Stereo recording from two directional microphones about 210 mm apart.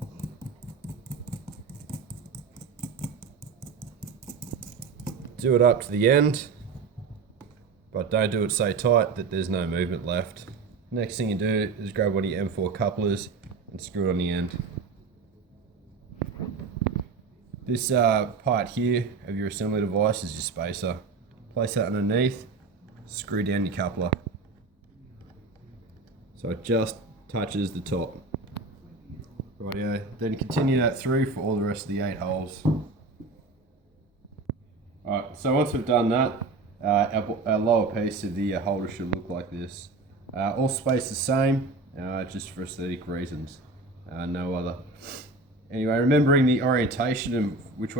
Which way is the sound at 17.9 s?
50° right (ahead or behind).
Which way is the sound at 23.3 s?
50° right (ahead or behind).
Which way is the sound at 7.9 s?
45° right (ahead or behind).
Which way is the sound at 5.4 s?
45° right (ahead or behind).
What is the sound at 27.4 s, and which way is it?
Speech, 45° right (ahead or behind).